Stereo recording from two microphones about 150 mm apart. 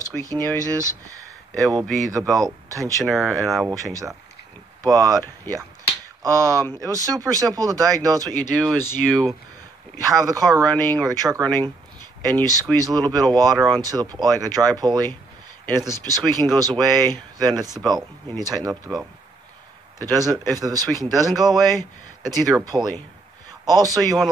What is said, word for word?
squeaky noises, it will be the belt tensioner, and I will change that. But yeah, um, it was super simple to diagnose. What you do is you have the car running or the truck running, and you squeeze a little bit of water onto the like a dry pulley, and if the squeaking goes away, then it's the belt. You need to tighten up the belt. If it doesn't, if the squeaking doesn't go away, that's either a pulley. Also, you want to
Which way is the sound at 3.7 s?
20° right (ahead or behind).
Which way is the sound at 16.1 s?
25° right (ahead or behind).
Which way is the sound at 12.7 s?
25° right (ahead or behind).